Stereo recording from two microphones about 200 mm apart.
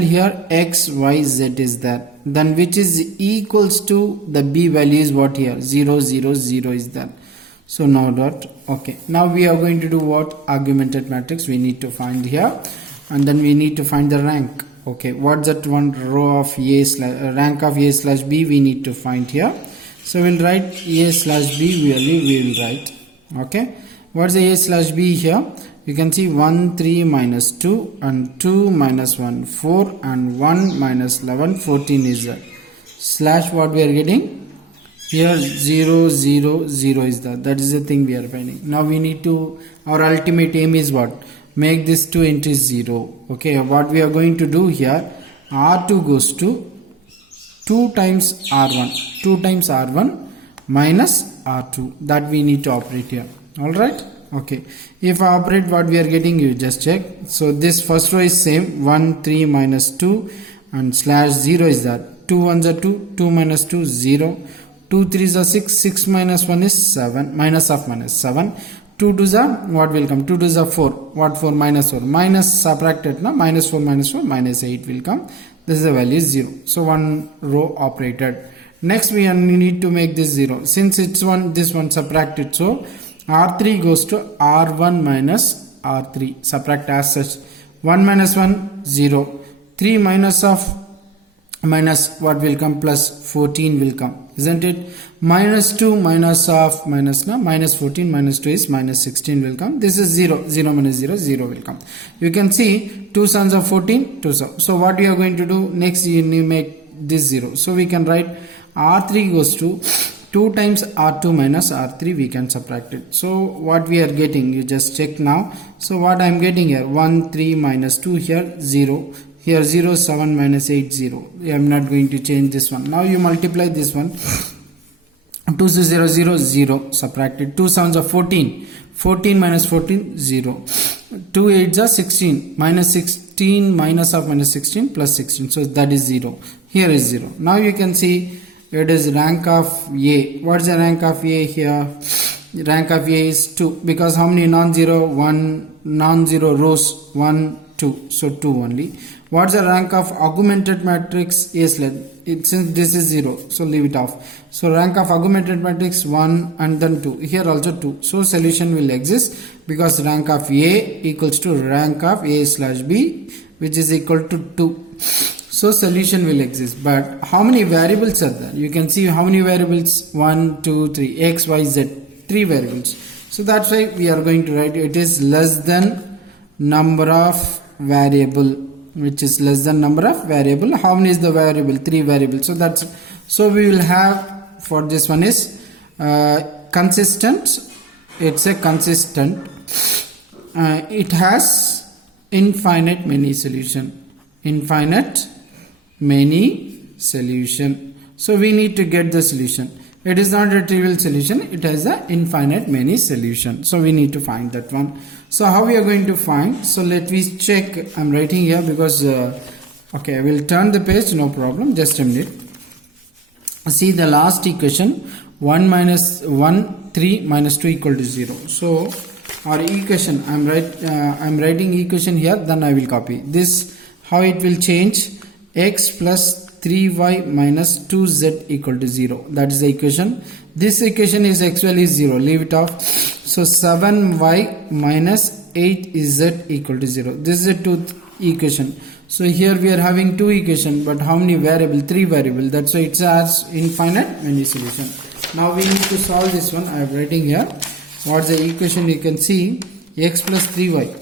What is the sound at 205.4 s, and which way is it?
Speech, 55° right (ahead or behind).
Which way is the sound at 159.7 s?
55° right (ahead or behind).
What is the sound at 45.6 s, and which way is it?
Speech, 55° right (ahead or behind).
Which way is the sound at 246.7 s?
55° right (ahead or behind).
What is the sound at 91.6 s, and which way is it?
Speech, 55° right (ahead or behind).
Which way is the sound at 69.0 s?
55° right (ahead or behind).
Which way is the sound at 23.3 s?
50° right (ahead or behind).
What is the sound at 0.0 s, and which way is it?
Speech, 50° right (ahead or behind).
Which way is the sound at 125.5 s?
55° right (ahead or behind).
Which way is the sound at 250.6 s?
50° right (ahead or behind).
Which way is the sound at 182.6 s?
50° right (ahead or behind).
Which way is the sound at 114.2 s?
55° right (ahead or behind).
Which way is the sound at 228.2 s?
50° right (ahead or behind).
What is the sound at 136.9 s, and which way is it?
A man's voice, 50° right (ahead or behind).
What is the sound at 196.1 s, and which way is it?
A man's voice, 55° right (ahead or behind).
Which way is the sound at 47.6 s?
55° right (ahead or behind).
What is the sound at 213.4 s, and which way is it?
Speech, 55° right (ahead or behind).